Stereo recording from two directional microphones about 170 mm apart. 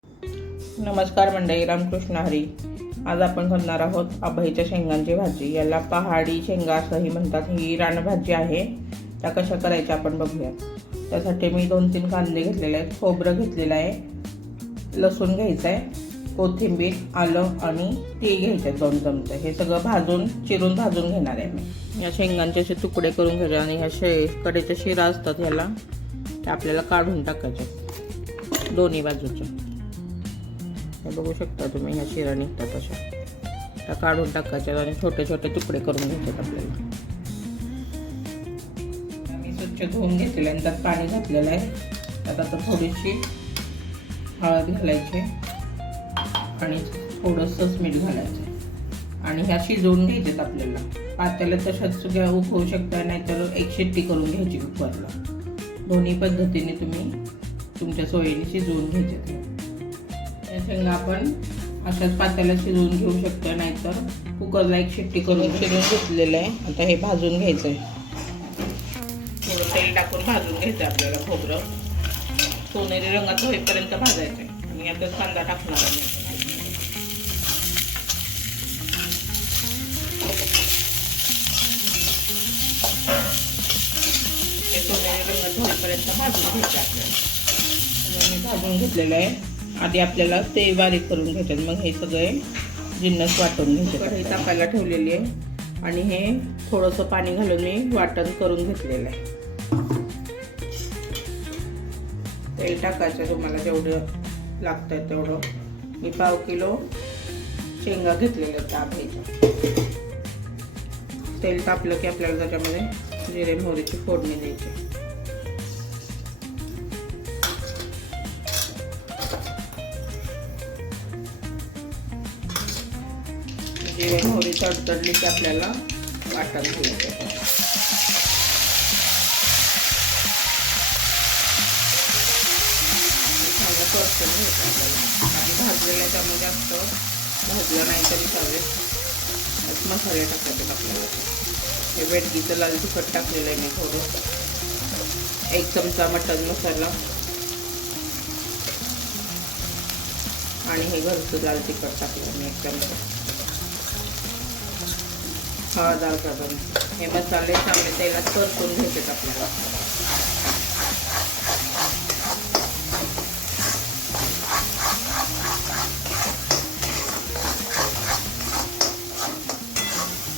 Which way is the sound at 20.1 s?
Centre (ahead or behind).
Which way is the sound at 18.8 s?
Centre (ahead or behind).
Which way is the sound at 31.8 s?
20° left (ahead or behind).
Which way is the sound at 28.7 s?
40° left (ahead or behind).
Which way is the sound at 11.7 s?
20° left (ahead or behind).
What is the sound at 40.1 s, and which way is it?
Speech, centre (ahead or behind).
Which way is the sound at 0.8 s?
Centre (ahead or behind).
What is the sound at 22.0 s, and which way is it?
Speech, 35° left (ahead or behind).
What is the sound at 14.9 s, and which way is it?
Speech, 15° left (ahead or behind).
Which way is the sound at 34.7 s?
35° left (ahead or behind).